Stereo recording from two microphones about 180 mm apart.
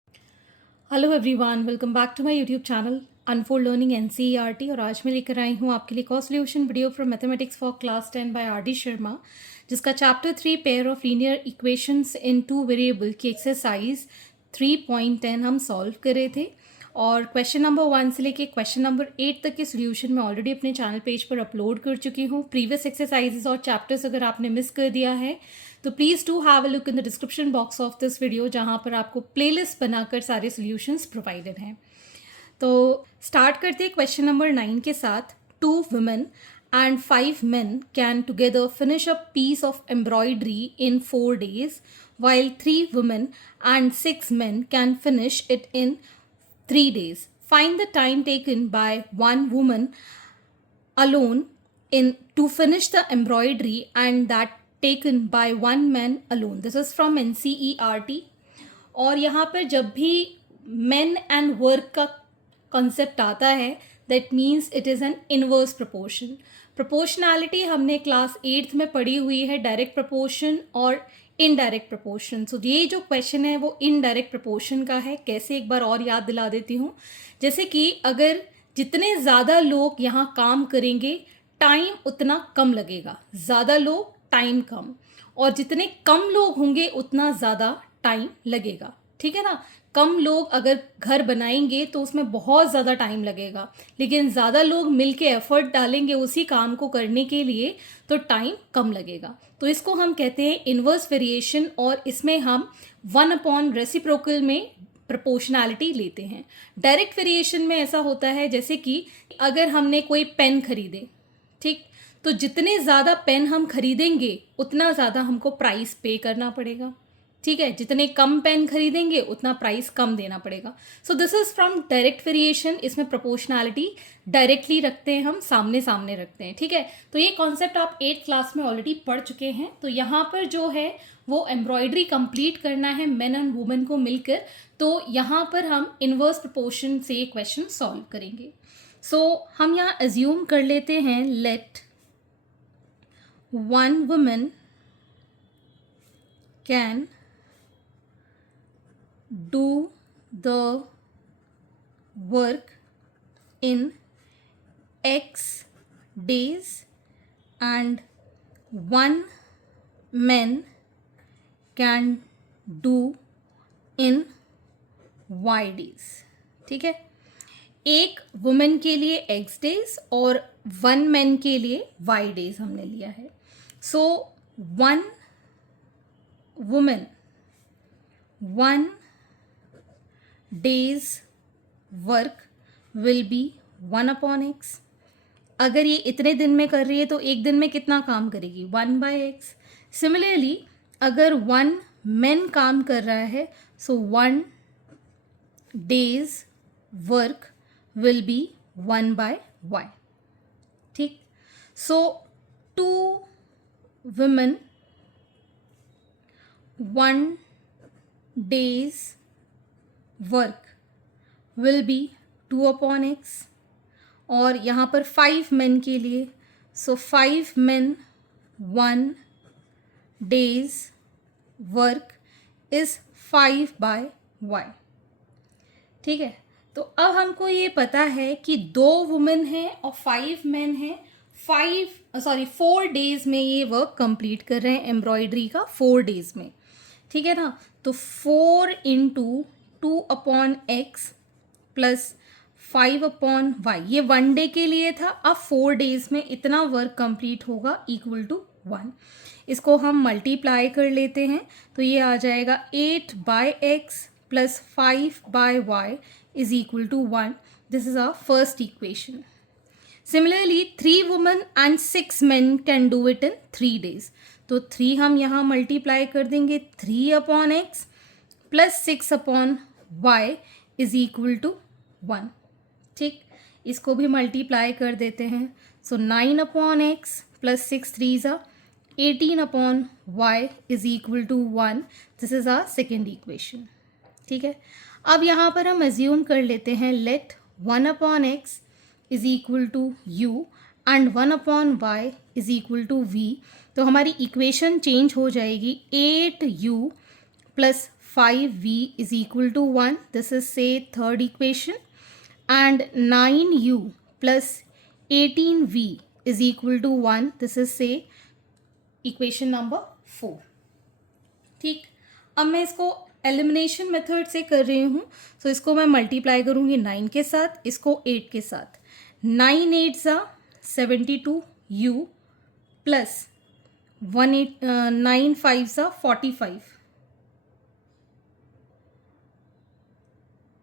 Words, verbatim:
Hello everyone, welcome back to my YouTube channel unfold learning NCERT. और आज मैं लेकर आई हूँ आपके लिए कॉ solution video from mathematics for class ten by R D Sharma, जिसका chapter three pair of linear equations in two variable की एक्सरसाइज थ्री पॉइंट टेन हम सॉल्व कर रहे थे। और क्वेश्चन नंबर वन से लेके क्वेश्चन नंबर एट तक के सोल्यूशन मैं ऑलरेडी अपने चैनल पेज पर अपलोड कर चुकी हूँ। प्रीवियस एक्सरसाइजेस और चैप्टर्स अगर आपने मिस कर दिया है तो please do have a look in the description box of this video, जहाँ पर आपको प्लेलिस्ट बनाकर सारे सोल्यूशंस प्रोवाइडेड हैं। तो स्टार्ट करते हैं क्वेश्चन नंबर नाइन के साथ। To women and five main can together finish a piece of embroidery in four days, while three women and six men can finish it in three days. Find the time taken by one woman alone in to finish the embroidery and that taken by one man alone. This is from N C E R T. और यहाँ पर जब भी men and work का concept आता है, that means it is an inverse proportion. Proportionality हमने class eighth में पढ़ी हुई है, डायरेक्ट proportion और इनडायरेक्ट प्रपोर्शन। सो ये जो क्वेश्चन है वो इनडायरेक्ट प्रपोर्शन का है। कैसे, एक बार और याद दिला देती हूँ। जैसे कि अगर जितने ज़्यादा लोग यहाँ काम करेंगे टाइम उतना कम लगेगा, ज़्यादा लोग टाइम कम, और जितने कम लोग होंगे उतना ज़्यादा टाइम लगेगा। ठीक है ना। कम लोग अगर घर बनाएंगे तो उसमें बहुत ज़्यादा टाइम लगेगा, लेकिन ज़्यादा लोग मिलके एफर्ट डालेंगे उसी काम को करने के लिए तो टाइम कम लगेगा। तो इसको हम कहते हैं इन्वर्स वेरिएशन, और इसमें हम वन अपॉन रेसिप्रोकल में प्रोपोर्शनैलिटी लेते हैं। डायरेक्ट वेरिएशन में ऐसा होता है जैसे कि अगर हमने कोई पेन खरीदे, ठीक, तो जितने ज़्यादा पेन हम खरीदेंगे उतना ज़्यादा हमको प्राइस पे करना पड़ेगा। ठीक है, जितने कम पेन खरीदेंगे उतना प्राइस कम देना पड़ेगा। So this is from direct variation. इसमें प्रोपोर्शनैलिटी डायरेक्टली रखते हैं, हम सामने सामने रखते हैं। ठीक है, तो ये कॉन्सेप्ट आप एट क्लास में ऑलरेडी पढ़ चुके हैं। तो यहाँ पर जो है वो एम्ब्रॉयडरी कंप्लीट करना है मेन एंड वुमेन को मिलकर, तो यहाँ पर हम इनवर्स प्रोपोर्शन से ये क्वेश्चन सॉल्व करेंगे। सो so, हम यहाँ एज्यूम कर लेते हैं, let one women can do the work in X days and one man can do in Y days. ठीक है, एक वुमेन के लिए X days और वन मैन के लिए Y days हमने लिया है। So one women one days work will be one upon x. अगर ये इतने दिन में कर रही है तो एक दिन में कितना काम करेगी, वन बाय एक्स। सिमिलरली अगर वन मैन काम कर रहा है so one days work will be one by Y. ठीक, सो to women one day's work will be to upon x। और यहाँ पर फाइव men के लिए so five men one day's work is five by y। ठीक है, तो अब हमको ये पता है कि दो वुमेन हैं और फाइव men हैं, फाइव सॉरी फोर डेज में ये वर्क कंप्लीट कर रहे हैं एम्ब्रॉयडरी का, फोर डेज में। ठीक है ना, तो four into two upon x plus five upon Y, ये वन डे के लिए था, अब फोर डेज में इतना वर्क कंप्लीट होगा इक्वल टू वन। इसको हम मल्टीप्लाई कर लेते हैं तो ये आ जाएगा eight bye x plus five by Y is equal to one. This is our first equation. Similarly, three women and six men can do it in three days. तो three हम यहाँ मल्टीप्लाई कर देंगे, three upon x plus six upon Y is equal to one. ठीक, इसको भी multiply कर देते हैं। So nine upon x plus six three ज़ा eighteen upon Y is equal to one. This is our second equation. ठीक है, अब यहाँ पर हम एज्यूम कर लेते हैं let one upon x is equal to u and one upon y is equal to v। तो हमारी इक्वेशन चेंज हो जाएगी, eight you plus five we is equal to one. This is से third equation. And nine you plus eighteen we is equal to one. This is से equation number four. ठीक, अब मैं इसको एलिमिनेशन मेथड से कर रही हूँ, सो so इसको मैं मल्टीप्लाई करूँगी नाइन के साथ, इसको एट के साथ। नाइन एट ज़ा seventy two you plus one eight nine five ज़ा फोर्टी फाइव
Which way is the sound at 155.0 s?
70° right (ahead or behind).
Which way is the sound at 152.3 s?
70° right (ahead or behind).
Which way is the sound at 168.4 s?
55° right (ahead or behind).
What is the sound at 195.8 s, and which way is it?
A woman's voice, 70° right (ahead or behind).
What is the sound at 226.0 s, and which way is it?
A woman's voice, 70° right (ahead or behind).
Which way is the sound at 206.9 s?
75° right (ahead or behind).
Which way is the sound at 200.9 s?
75° right (ahead or behind).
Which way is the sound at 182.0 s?
70° right (ahead or behind).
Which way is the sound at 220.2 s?
65° right (ahead or behind).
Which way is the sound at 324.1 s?
60° right (ahead or behind).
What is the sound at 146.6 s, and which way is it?
A woman's voice, 70° right (ahead or behind).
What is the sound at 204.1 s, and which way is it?
A woman's voice, 70° right (ahead or behind).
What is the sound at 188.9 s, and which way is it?
A woman's voice, 70° right (ahead or behind).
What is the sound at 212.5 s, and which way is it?
A woman's voice, 70° right (ahead or behind).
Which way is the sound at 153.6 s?
70° right (ahead or behind).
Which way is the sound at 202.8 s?
70° right (ahead or behind).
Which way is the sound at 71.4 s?
50° right (ahead or behind).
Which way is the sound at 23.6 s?
45° right (ahead or behind).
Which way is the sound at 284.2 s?
60° right (ahead or behind).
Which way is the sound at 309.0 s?
50° right (ahead or behind).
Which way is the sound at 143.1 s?
70° right (ahead or behind).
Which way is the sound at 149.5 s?
70° right (ahead or behind).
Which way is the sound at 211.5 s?
70° right (ahead or behind).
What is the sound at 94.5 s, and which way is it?
A woman's voice, 50° right (ahead or behind).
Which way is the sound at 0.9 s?
45° right (ahead or behind).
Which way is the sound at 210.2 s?
70° right (ahead or behind).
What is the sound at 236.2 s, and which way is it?
A woman's voice, 70° right (ahead or behind).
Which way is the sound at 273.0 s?
70° right (ahead or behind).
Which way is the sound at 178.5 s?
70° right (ahead or behind).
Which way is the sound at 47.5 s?
50° right (ahead or behind).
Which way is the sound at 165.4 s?
70° right (ahead or behind).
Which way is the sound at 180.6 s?
65° right (ahead or behind).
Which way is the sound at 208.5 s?
65° right (ahead or behind).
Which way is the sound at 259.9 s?
60° right (ahead or behind).